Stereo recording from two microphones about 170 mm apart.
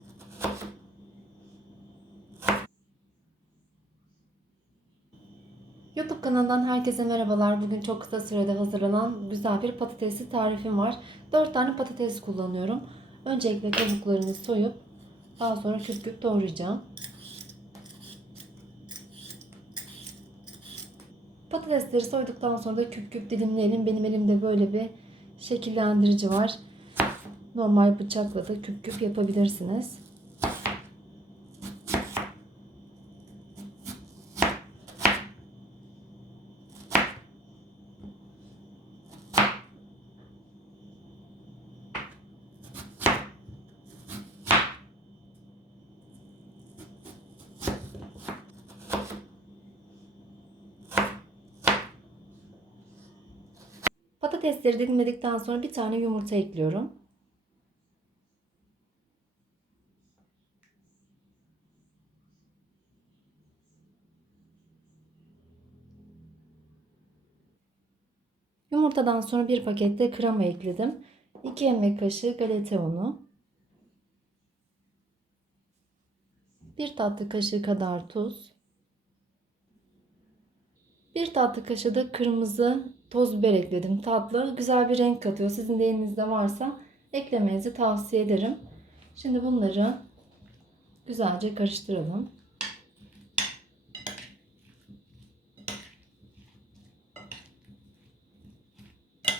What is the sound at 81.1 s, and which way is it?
A woman's voice, 35° right (ahead or behind).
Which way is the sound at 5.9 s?
25° right (ahead or behind).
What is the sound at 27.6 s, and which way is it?
A woman's voice, 30° right (ahead or behind).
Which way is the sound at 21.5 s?
35° right (ahead or behind).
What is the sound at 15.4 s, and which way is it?
A woman's voice, 30° right (ahead or behind).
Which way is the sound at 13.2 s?
30° right (ahead or behind).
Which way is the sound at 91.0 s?
35° right (ahead or behind).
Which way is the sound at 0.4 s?
15° right (ahead or behind).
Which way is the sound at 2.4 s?
15° right (ahead or behind).